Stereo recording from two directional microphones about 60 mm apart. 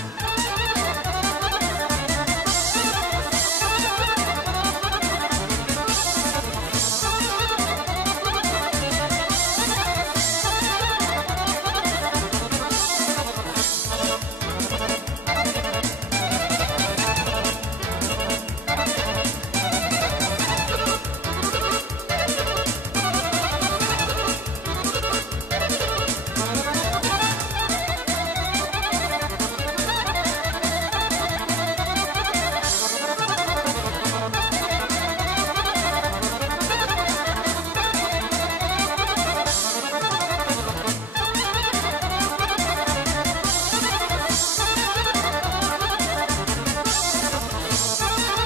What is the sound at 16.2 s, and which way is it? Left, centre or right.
Music, right.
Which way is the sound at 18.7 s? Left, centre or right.
Right.